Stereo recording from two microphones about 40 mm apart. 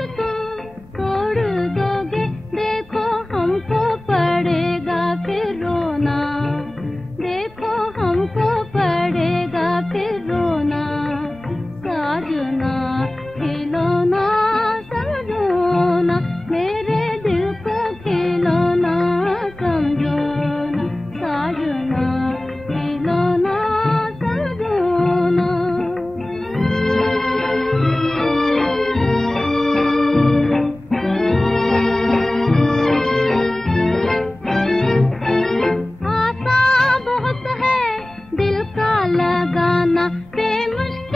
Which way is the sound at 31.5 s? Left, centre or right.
Centre.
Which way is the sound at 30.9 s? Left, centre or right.
Centre.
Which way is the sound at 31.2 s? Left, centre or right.
Left.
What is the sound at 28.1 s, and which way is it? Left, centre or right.
Music, centre.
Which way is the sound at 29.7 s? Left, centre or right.
Centre.